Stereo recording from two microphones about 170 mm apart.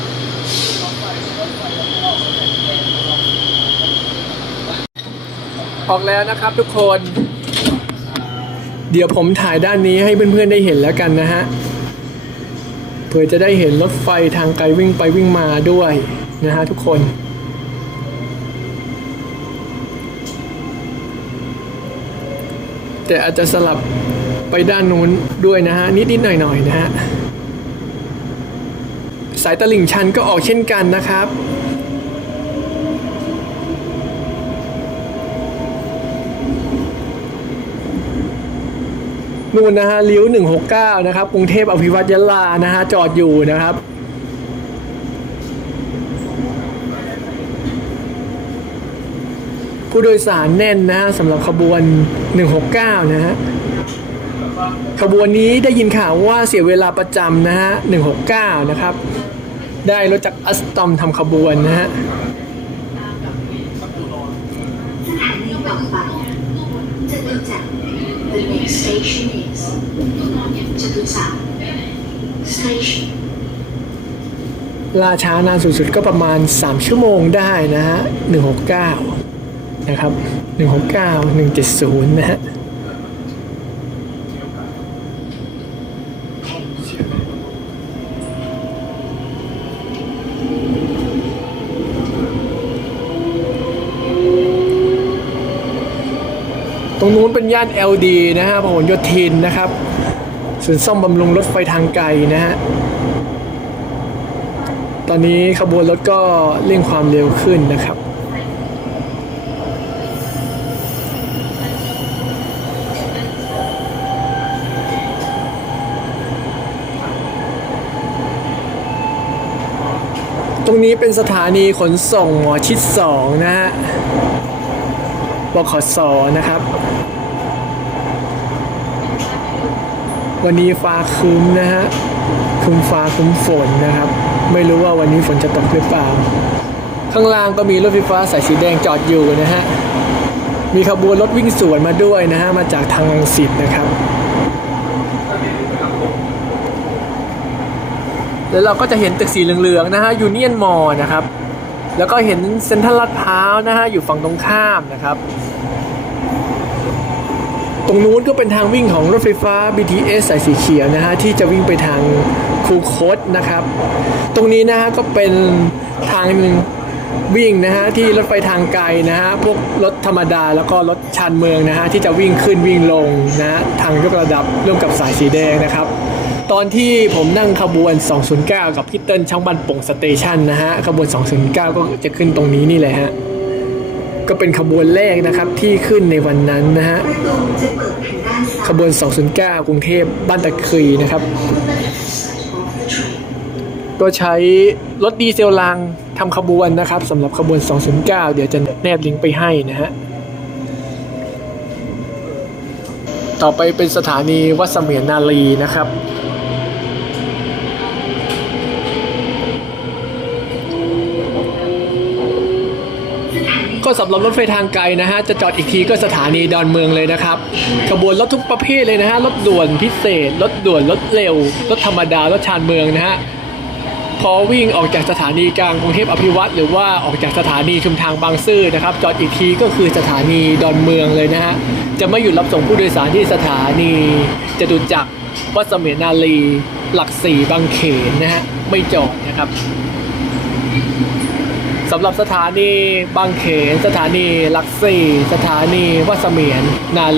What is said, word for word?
ออกแล้วนะครับทุกคนเดี๋ยวผมถ่ายด้านนี้ให้เพื่อนๆได้เห็นแล้วกันนะฮะเพื่อจะได้เห็นรถไฟทางไกลวิ่งไปวิ่งมาด้วยนะฮะทุกคนแต่อาจจะสลับไปด้านนู้นด้วยนะฮะนิดๆหน่อยๆนะฮะสายตลิ่งชันก็ออกเช่นกันนะครับนู่นนะฮะลิ้วหนึ่งหกเก้านะครับกรุงเทพอภิวัตยะลานะฮะจอดอยู่นะครับผู้โดยสารแน่นนะฮะสำหรับขบวนหนึ่งหกเก้านะฮะขบวนนี้ได้ยินข่าวว่าเสียเวลาประจำนะฮะหนึ่งหกเก้านะครับได้รถจากอัสตอมทำขบวนนะฮะThe next station is Chatuchak Station ล่าช้านานสุดๆก็ประมาณสามชั่วโมงได้นะฮะหนึ่งหกเก้านะครับหนึ่งหกเก้า หนึ่งเจ็ดศูนย์นะฮะตรงนู้นเป็นย่าน แอล ดี นะฮะพหลโยธินนะครับศูนย์ซ่อมบำรุงรถไฟทางไกลนะฮะตอนนี้ขบวนรถก็เร่งความเร็วขึ้นนะครับตรงนี้เป็นสถานีขนส่งหมอชิดสองนะฮะบขส.นะครับวันนี้ฟ้าครึ้มนะฮะครึ้มฟ้าครึ้มฝนนะครับไม่รู้ว่าวันนี้ฝนจะตกหรือเปล่าข้างล่างก็มีรถไฟฟ้าสายสีแดงจอดอยู่นะฮะมีขบวนรถวิ่งสวนมาด้วยนะฮะมาจากทางรังสิตนะครับแล้วเราก็จะเห็นตึกสีเหลืองๆนะฮะยูเนียนมอลล์นะครับแล้วก็เห็นเซ็นทรัลลาดพร้าวนะฮะอยู่ฝั่งตรงข้ามนะครับตรงนู้นก็เป็นทางวิ่งของรถไฟฟ้า บี ที เอส สายสีเขียวนะฮะที่จะวิ่งไปทางคูคตนะครับตรงนี้นะฮะก็เป็นทางวิ่งนะฮะที่รถไฟทางไกลนะฮะพวกรถธรรมดาแล้วก็รถชานเมืองนะฮะที่จะวิ่งขึ้นวิ่งลงนะฮะทางยกระดับร่วมกับสายสีแดงนะครับตอนที่ผมนั่งขบวนสองศูนย์เก้ากับพี่เติ้ลช่างบ้านโป่งสเตชันนะฮะขบวนสองศูนย์เก้าก็จะขึ้นตรงนี้นี่แหละฮะก็เป็นขบวนแรกนะครับที่ขึ้นในวันนั้นนะฮะขบวนสองศูนย์เก้ากรุงเทพบ้านตะครีนะครับก็ใช้รถดีเซลรางทำขบวนนะครับสำหรับขบวนสองศูนย์เก้าเดี๋ยวจะแนบลิงก์ไปให้นะฮะต่อไปเป็นสถานีวัดเสมียนนารีนะครับก็สำหรับรถไฟทางไกลนะฮะจะจอดอีกทีก็สถานีดอนเมืองเลยนะครับขบวนรถทุกประเภทเลยนะฮะรถด่วนพิเศษรถด่วนรถเร็วรถธรรมดารถชานเมืองนะฮะพอวิ่งออกจากสถานีกลางกรุงเทพอภิวัตรหรือว่าออกจากสถานีชุมทางบางซื่อนะครับจอดอีกทีก็คือสถานีดอนเมืองเลยนะฮะจะไม่หยุดรับส่งผู้โดยสารที่สถานีจตุจักรวัดเสมียนนารีหลักสี่บางเขนนะฮะไม่จอดนะครับสำหรับสถานีบางเขนสถานีหลักสี่สถานีวัดเสมียนนารี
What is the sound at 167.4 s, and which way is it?
Speech, 55° right (ahead or behind).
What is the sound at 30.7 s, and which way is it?
Speech, 50° right (ahead or behind).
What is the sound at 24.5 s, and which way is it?
A man's voice, 60° right (ahead or behind).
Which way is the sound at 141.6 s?
50° right (ahead or behind).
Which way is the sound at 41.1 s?
50° right (ahead or behind).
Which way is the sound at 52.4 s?
65° right (ahead or behind).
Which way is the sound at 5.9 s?
15° right (ahead or behind).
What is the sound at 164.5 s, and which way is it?
Speech, 50° right (ahead or behind).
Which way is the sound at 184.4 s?
65° right (ahead or behind).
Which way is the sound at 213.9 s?
80° right.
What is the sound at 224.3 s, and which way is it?
Speech, 70° right (ahead or behind).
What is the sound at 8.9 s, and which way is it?
Speech, 75° right (ahead or behind).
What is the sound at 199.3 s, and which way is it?
Speech, 5° right (ahead or behind).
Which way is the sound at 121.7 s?
55° right (ahead or behind).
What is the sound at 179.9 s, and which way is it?
Speech, 50° right (ahead or behind).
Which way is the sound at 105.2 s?
60° right (ahead or behind).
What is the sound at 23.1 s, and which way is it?
A man's voice, 65° right (ahead or behind).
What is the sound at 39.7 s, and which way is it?
A man's voice, 60° right (ahead or behind).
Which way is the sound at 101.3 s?
45° right (ahead or behind).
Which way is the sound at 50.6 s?
60° right (ahead or behind).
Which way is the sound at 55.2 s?
60° right (ahead or behind).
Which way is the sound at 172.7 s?
65° right (ahead or behind).